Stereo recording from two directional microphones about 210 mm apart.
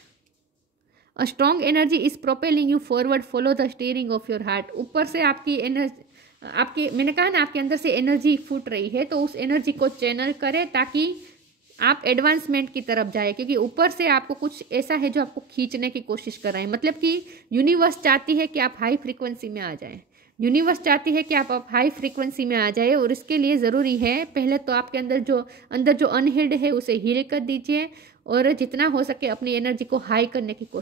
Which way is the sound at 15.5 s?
50° right (ahead or behind).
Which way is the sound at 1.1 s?
50° right (ahead or behind).